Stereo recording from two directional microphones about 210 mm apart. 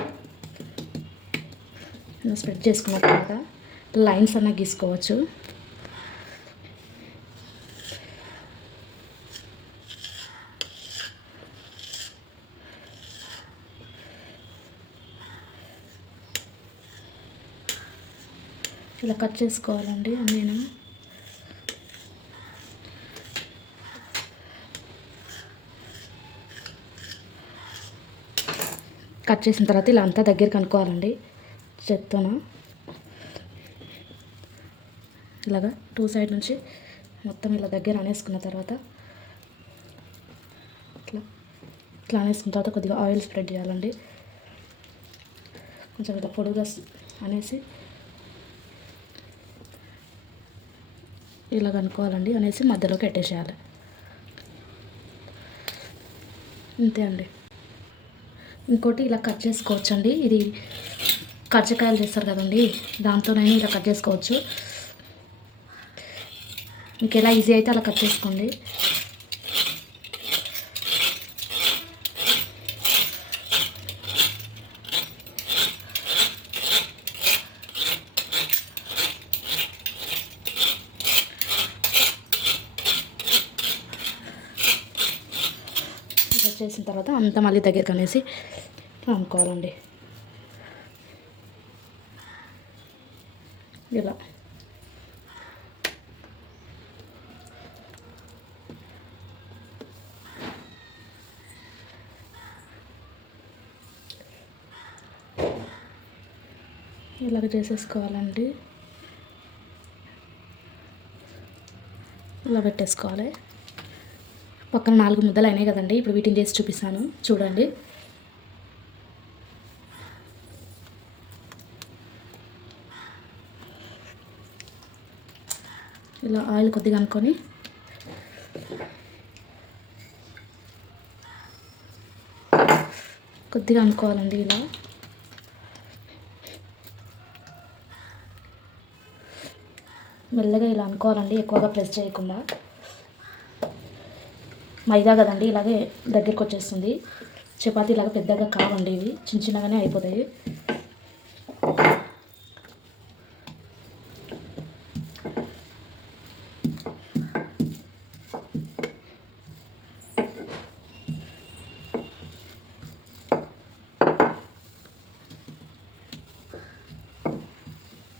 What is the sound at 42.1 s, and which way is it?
A woman's voice, 35° left (ahead or behind).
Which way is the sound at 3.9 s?
40° left (ahead or behind).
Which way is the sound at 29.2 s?
45° left (ahead or behind).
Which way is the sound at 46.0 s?
35° left (ahead or behind).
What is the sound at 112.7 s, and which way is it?
A woman's voice, 50° left (ahead or behind).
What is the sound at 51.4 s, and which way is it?
Speech, 45° left (ahead or behind).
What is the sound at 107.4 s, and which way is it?
A woman's voice, 40° left (ahead or behind).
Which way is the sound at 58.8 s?
45° left (ahead or behind).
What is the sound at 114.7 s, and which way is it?
A woman's voice, 40° left (ahead or behind).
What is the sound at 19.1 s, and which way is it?
A woman's voice, 40° left (ahead or behind).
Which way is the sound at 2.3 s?
45° left (ahead or behind).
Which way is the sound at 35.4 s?
50° left (ahead or behind).